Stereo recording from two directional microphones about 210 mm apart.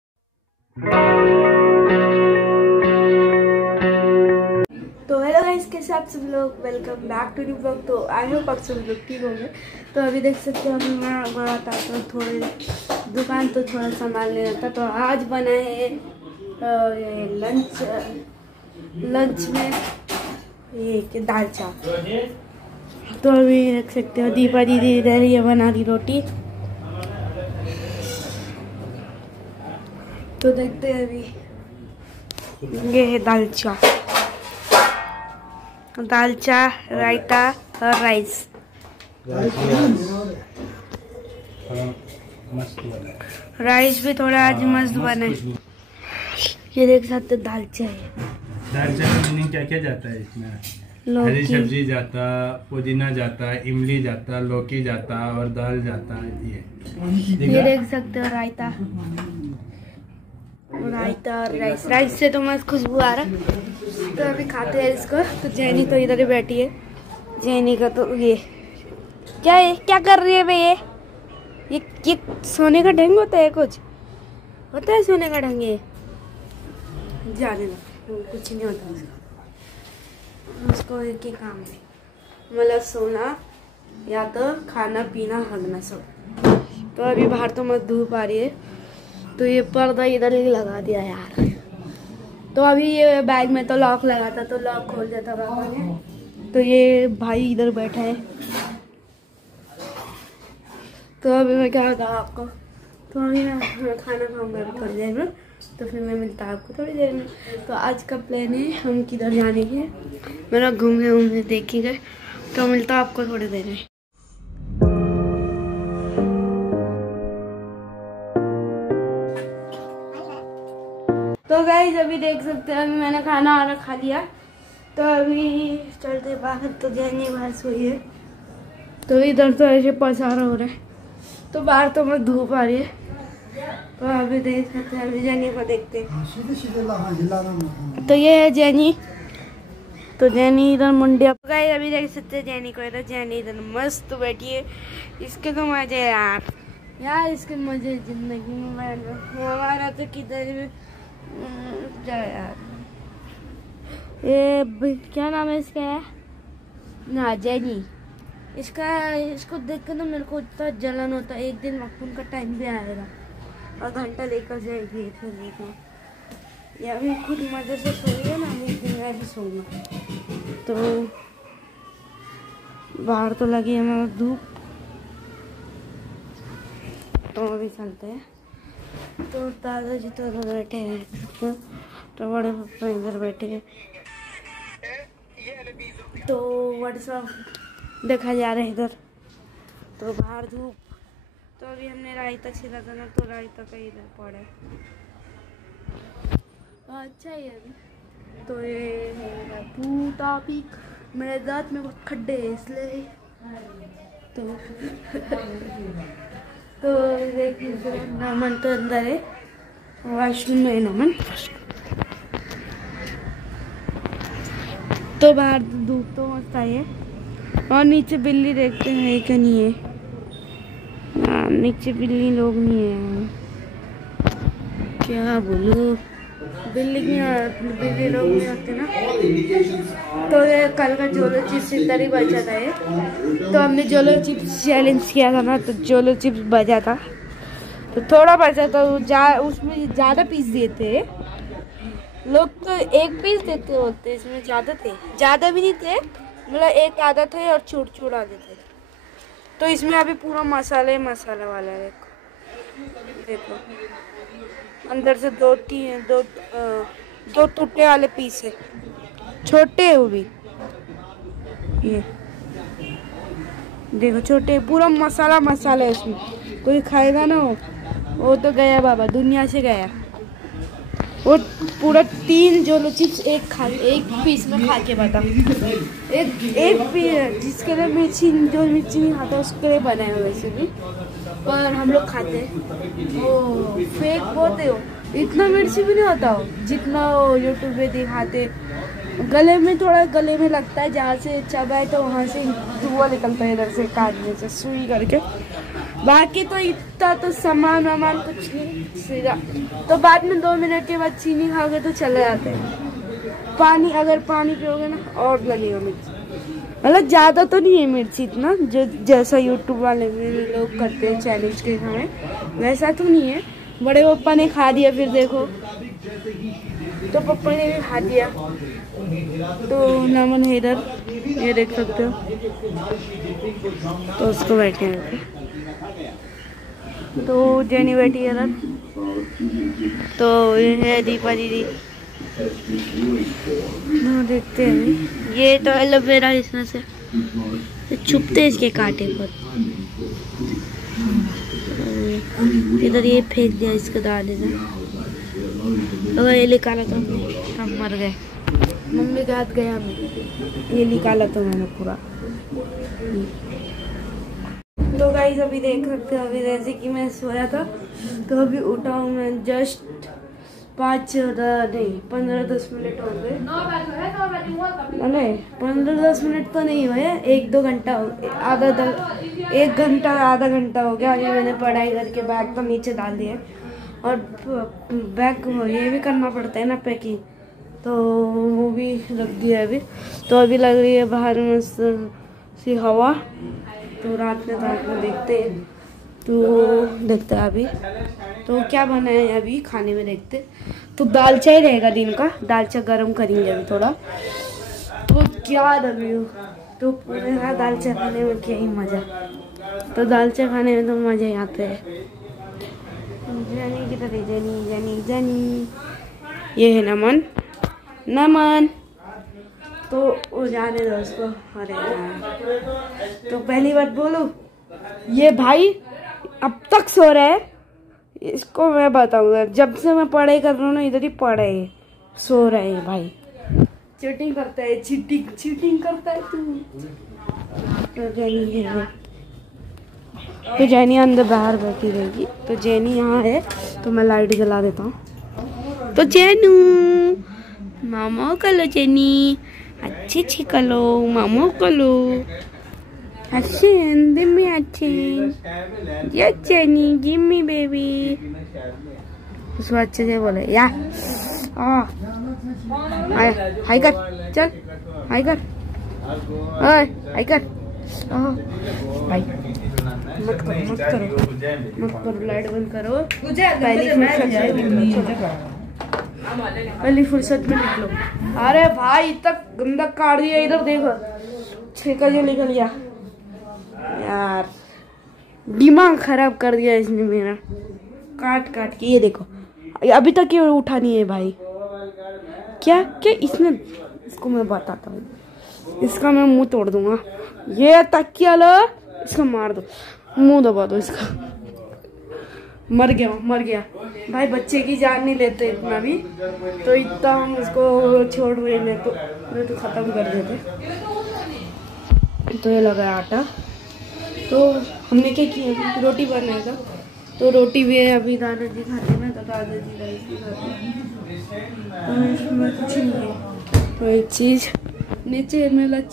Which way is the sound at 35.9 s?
5° right (ahead or behind).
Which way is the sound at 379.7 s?
Centre (ahead or behind).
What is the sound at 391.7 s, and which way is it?
A woman's voice, 45° right (ahead or behind).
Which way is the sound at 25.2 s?
30° left (ahead or behind).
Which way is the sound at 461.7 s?
10° right (ahead or behind).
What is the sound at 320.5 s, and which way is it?
A woman's voice, centre (ahead or behind).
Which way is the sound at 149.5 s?
25° right (ahead or behind).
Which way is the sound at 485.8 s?
10° left (ahead or behind).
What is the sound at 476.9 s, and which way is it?
A woman's voice, 15° left (ahead or behind).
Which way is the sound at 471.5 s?
15° right (ahead or behind).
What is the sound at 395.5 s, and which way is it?
A woman's voice, 40° right (ahead or behind).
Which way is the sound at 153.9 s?
10° right (ahead or behind).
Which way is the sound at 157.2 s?
Centre (ahead or behind).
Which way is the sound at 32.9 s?
Centre (ahead or behind).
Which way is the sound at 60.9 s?
15° right (ahead or behind).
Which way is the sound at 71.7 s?
Centre (ahead or behind).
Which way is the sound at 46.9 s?
15° right (ahead or behind).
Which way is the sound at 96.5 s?
5° left (ahead or behind).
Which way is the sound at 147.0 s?
10° right (ahead or behind).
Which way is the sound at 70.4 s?
Centre (ahead or behind).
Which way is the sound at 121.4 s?
10° right (ahead or behind).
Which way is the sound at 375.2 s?
5° right (ahead or behind).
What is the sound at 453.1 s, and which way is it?
Speech, 15° left (ahead or behind).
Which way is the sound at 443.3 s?
15° left (ahead or behind).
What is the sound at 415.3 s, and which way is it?
Speech, 10° left (ahead or behind).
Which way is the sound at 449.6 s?
15° left (ahead or behind).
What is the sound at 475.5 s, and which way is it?
A woman's voice, centre (ahead or behind).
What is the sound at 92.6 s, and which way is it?
A woman's voice, 20° left (ahead or behind).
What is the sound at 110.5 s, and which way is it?
A woman's voice, centre (ahead or behind).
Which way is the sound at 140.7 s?
5° right (ahead or behind).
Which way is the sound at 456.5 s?
15° left (ahead or behind).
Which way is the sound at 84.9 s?
10° right (ahead or behind).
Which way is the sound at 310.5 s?
15° right (ahead or behind).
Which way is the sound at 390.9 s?
25° right (ahead or behind).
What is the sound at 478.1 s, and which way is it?
A woman's voice, 10° right (ahead or behind).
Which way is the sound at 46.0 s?
10° right (ahead or behind).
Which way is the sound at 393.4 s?
20° right (ahead or behind).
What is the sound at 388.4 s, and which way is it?
A woman's voice, 10° right (ahead or behind).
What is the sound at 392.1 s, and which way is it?
A woman's voice, 5° right (ahead or behind).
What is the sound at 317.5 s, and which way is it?
A woman's voice, 5° right (ahead or behind).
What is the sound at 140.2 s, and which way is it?
A woman's voice, centre (ahead or behind).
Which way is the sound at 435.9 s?
Centre (ahead or behind).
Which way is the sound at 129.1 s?
Centre (ahead or behind).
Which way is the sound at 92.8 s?
Centre (ahead or behind).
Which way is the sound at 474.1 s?
10° right (ahead or behind).